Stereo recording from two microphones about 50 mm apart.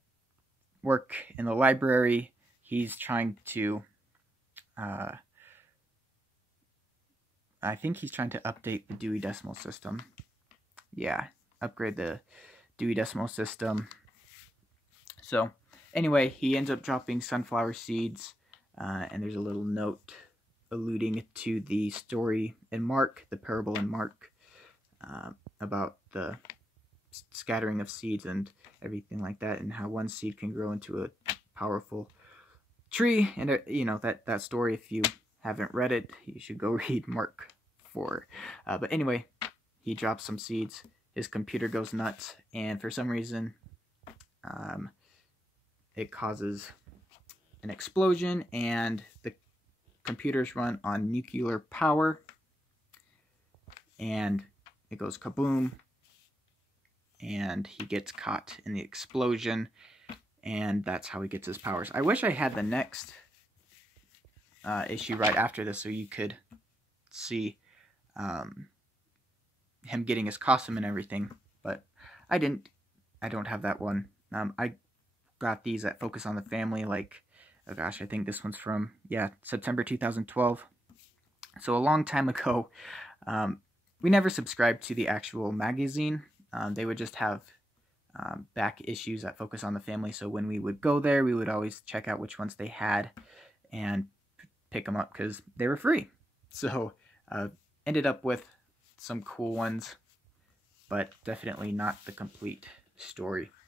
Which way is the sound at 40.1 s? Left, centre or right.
Centre.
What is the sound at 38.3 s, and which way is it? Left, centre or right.
Speech, centre.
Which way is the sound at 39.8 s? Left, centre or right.
Centre.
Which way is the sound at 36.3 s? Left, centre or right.
Right.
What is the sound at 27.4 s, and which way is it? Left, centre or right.
Speech, centre.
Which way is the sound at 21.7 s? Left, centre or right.
Right.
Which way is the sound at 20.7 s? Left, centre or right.
Centre.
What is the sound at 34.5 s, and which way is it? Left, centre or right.
Speech, centre.